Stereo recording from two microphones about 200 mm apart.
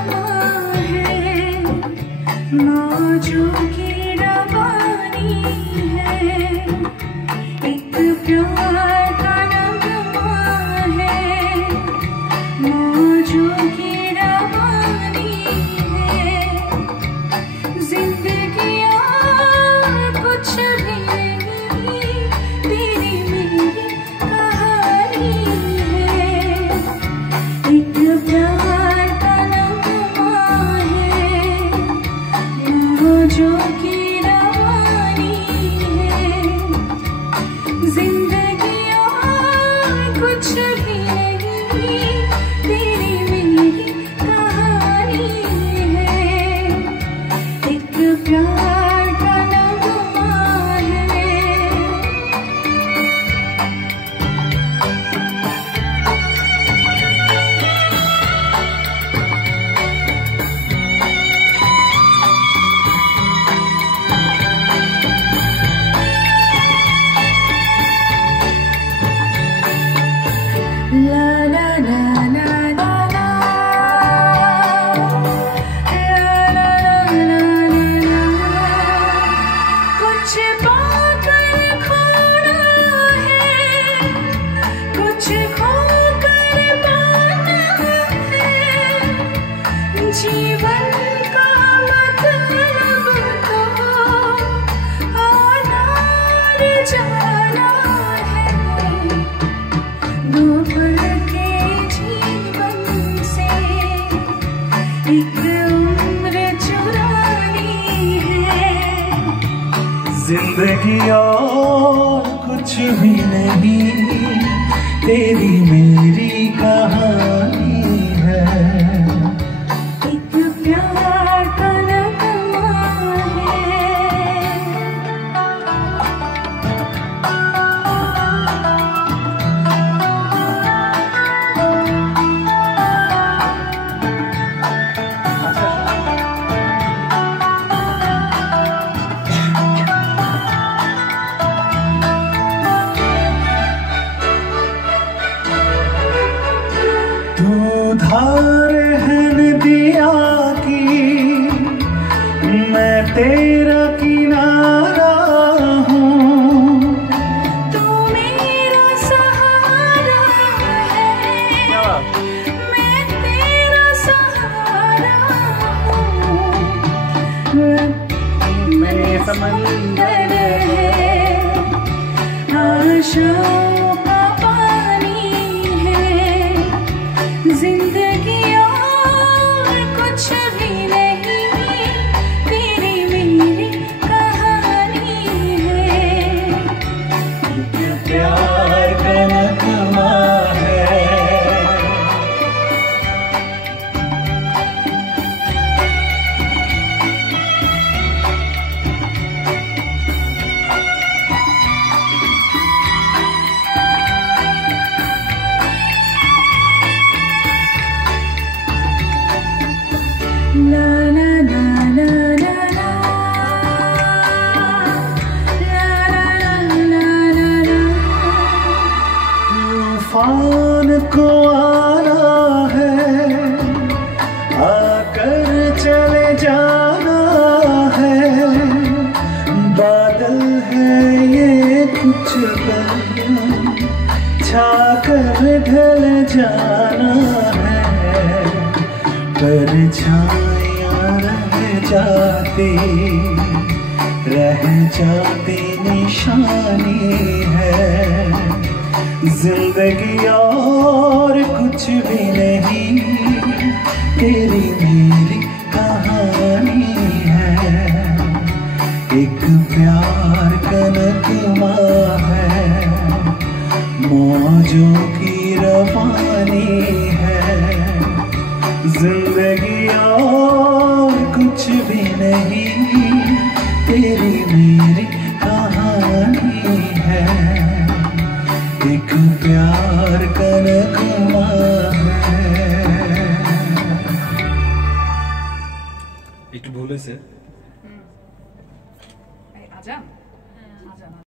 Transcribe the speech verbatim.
मौजों की रवानी है, एक प्यार का नगमा है। मौजों की रवानी है, जिंदगियाँ कुछ भी नहीं, तेरी मेरी कहानी है। एक प्यार का नगमा है, मौजों की रवानी है। जिंदगियाँ कुछ भी नहीं, तेरी मेरी कहानी है। एक प्यार का नगमा है। La la la la la la, la la la la la। कुछ पाकर खोना है, कुछ खोकर पाना है। जीवन का मतलब तो आना और जाना है। दो पल के जीवन से एक उम्र चुरानी है। जिंदगी और कुछ भी नहीं, तेरी मेरी कहानी है। एक प्यार का नगमा है। तू धार है नदिया की, मैं तेरा किनारा हूँ। तू मेरा सहारा है, मैं तेरा सहारा हूँ। मैं समंदर है, आशाओं का पानी है। जिंदगियाँ कुछ भी नहीं, तेरी मेरी कहानी है। एक प्यार का नगमा है। La la la la la la, la la la la la। तूफान को आना है, आकर चले जाना है। बादल है ये कुछ पल, छाकर ढल जाना है। परछाइयाँ रह जाती, रह जाती निशानी है। जिंदगी और कुछ भी नहीं, तेरी मेरी कहानी है। एक प्यार का नगमा है, मौजों की रवानी है। जिंदगी और कुछ भी नहीं, तेरी मेरी कहानी है। एक प्यार का नगमा है। একটু ভুল হয়েছে। আজান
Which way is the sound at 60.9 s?
25° right (ahead or behind).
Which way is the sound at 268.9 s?
50° right (ahead or behind).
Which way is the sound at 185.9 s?
45° right (ahead or behind).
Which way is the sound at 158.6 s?
45° right (ahead or behind).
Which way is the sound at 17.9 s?
50° left (ahead or behind).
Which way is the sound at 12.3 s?
50° left (ahead or behind).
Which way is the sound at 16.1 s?
45° left (ahead or behind).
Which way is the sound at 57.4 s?
30° right (ahead or behind).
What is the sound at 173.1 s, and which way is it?
Music, 45° right (ahead or behind).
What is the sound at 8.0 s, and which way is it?
Music, 45° left (ahead or behind).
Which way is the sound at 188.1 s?
45° right (ahead or behind).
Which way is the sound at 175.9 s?
45° right (ahead or behind).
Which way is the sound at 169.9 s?
45° right (ahead or behind).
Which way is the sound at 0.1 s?
25° right (ahead or behind).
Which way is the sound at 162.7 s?
50° right (ahead or behind).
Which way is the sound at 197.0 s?
45° right (ahead or behind).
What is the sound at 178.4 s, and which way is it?
Music, 45° right (ahead or behind).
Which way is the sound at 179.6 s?
45° right (ahead or behind).